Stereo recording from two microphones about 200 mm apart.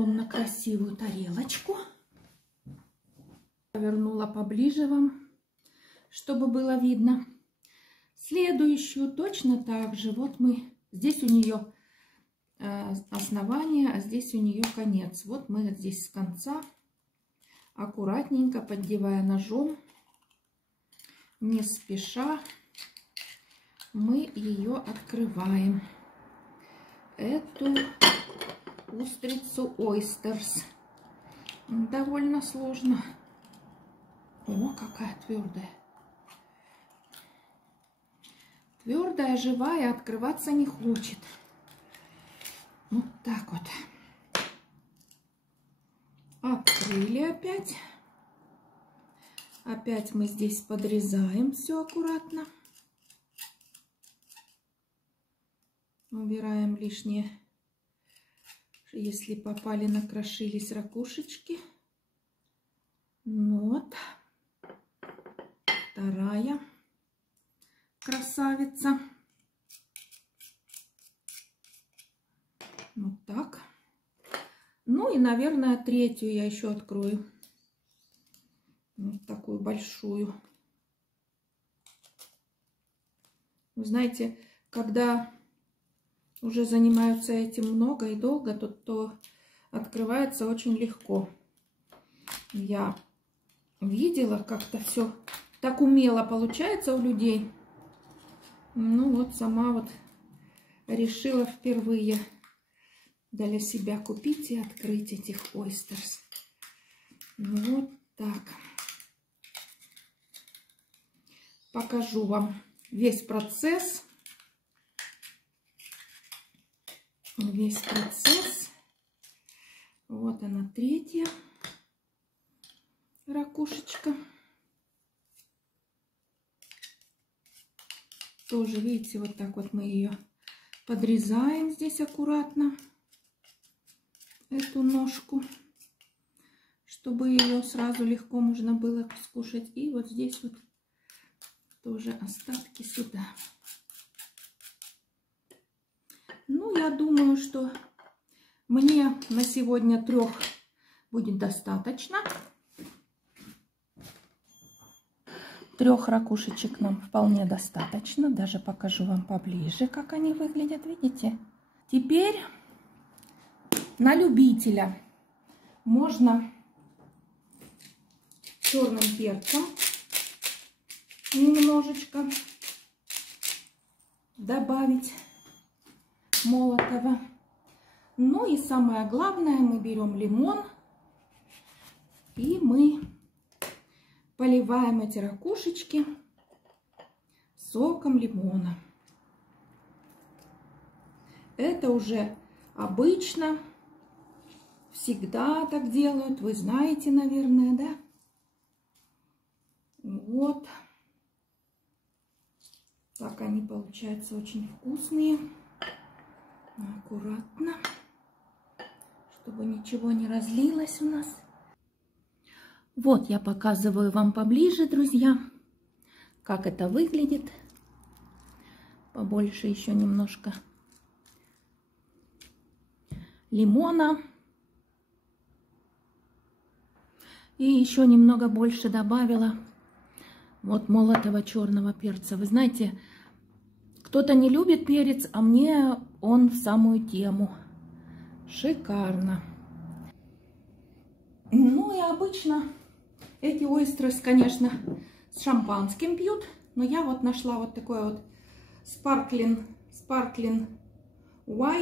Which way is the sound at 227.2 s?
Centre (ahead or behind).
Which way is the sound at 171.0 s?
5° right (ahead or behind).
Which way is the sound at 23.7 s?
Centre (ahead or behind).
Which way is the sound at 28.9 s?
Centre (ahead or behind).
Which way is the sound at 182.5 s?
Centre (ahead or behind).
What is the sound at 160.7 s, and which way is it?
Speech, 5° right (ahead or behind).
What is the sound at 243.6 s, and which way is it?
A woman's voice, centre (ahead or behind).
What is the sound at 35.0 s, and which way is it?
A woman's voice, centre (ahead or behind).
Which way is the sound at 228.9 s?
5° right (ahead or behind).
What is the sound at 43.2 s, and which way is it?
A woman's voice, centre (ahead or behind).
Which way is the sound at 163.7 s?
45° right (ahead or behind).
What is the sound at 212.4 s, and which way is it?
A woman's voice, 5° right (ahead or behind).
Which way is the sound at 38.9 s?
Centre (ahead or behind).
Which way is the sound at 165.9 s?
35° right (ahead or behind).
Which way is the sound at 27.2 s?
Centre (ahead or behind).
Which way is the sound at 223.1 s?
Centre (ahead or behind).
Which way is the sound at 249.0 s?
10° right (ahead or behind).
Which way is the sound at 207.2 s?
5° right (ahead or behind).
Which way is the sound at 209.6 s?
Centre (ahead or behind).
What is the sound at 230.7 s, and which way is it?
A woman's voice, centre (ahead or behind).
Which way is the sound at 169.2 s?
5° right (ahead or behind).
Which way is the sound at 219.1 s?
5° right (ahead or behind).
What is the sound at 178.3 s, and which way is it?
A woman's voice, 10° left (ahead or behind).